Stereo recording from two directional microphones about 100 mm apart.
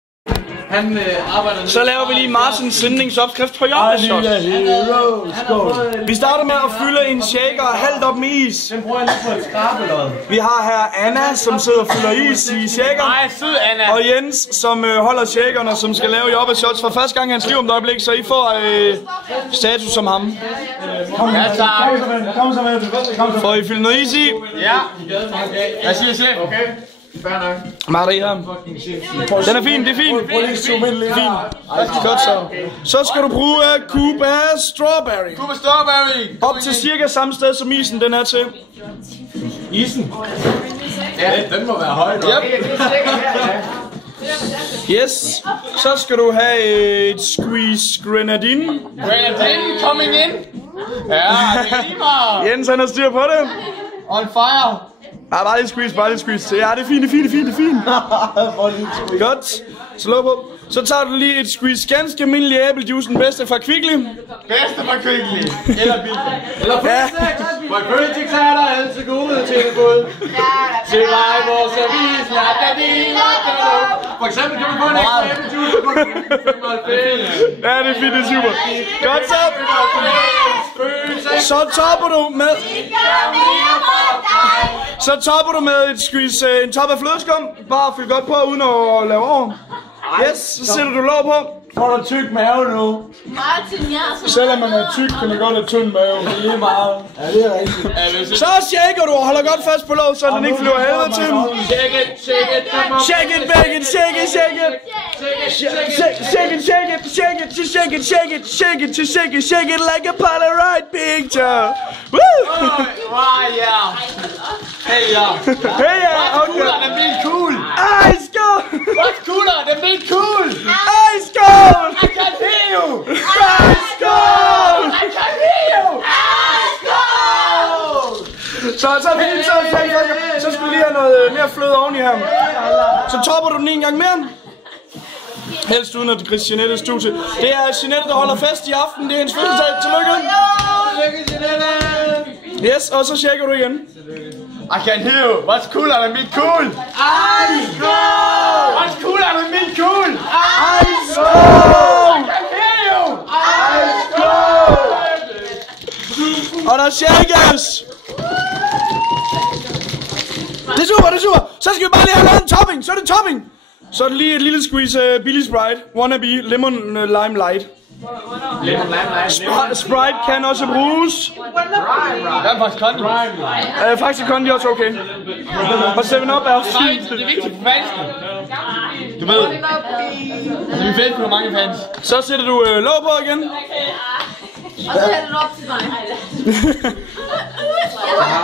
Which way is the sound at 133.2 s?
55° left (ahead or behind).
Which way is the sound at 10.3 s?
15° left (ahead or behind).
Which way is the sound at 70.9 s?
35° right (ahead or behind).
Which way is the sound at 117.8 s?
5° left (ahead or behind).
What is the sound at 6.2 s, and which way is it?
A man's voice, 65° left (ahead or behind).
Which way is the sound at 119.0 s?
50° right (ahead or behind).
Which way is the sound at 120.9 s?
5° left (ahead or behind).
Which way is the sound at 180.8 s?
55° right (ahead or behind).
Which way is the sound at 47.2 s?
25° left (ahead or behind).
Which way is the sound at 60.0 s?
45° left (ahead or behind).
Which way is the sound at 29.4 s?
20° right (ahead or behind).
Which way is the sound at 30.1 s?
50° left (ahead or behind).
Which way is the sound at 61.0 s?
30° left (ahead or behind).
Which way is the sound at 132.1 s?
15° left (ahead or behind).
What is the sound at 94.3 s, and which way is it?
A man's voice, 45° left (ahead or behind).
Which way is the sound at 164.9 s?
45° left (ahead or behind).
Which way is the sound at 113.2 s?
35° right (ahead or behind).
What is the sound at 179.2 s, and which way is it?
Speech, 50° right (ahead or behind).